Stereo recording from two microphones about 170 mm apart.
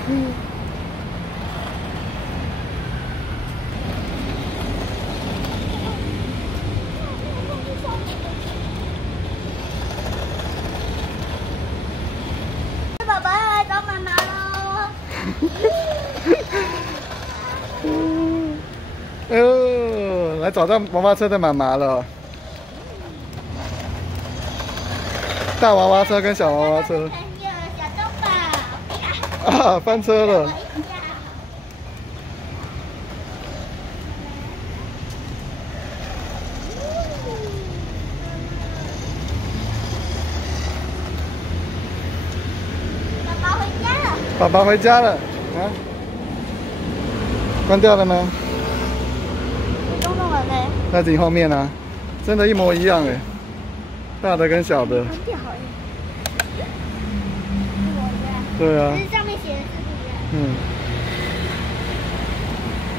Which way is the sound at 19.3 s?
Centre (ahead or behind).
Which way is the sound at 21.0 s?
Centre (ahead or behind).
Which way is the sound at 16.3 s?
5° left (ahead or behind).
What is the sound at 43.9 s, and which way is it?
Children playing, 15° right (ahead or behind).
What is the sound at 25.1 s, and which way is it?
Speech, centre (ahead or behind).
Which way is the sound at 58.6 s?
5° right (ahead or behind).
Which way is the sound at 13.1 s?
15° right (ahead or behind).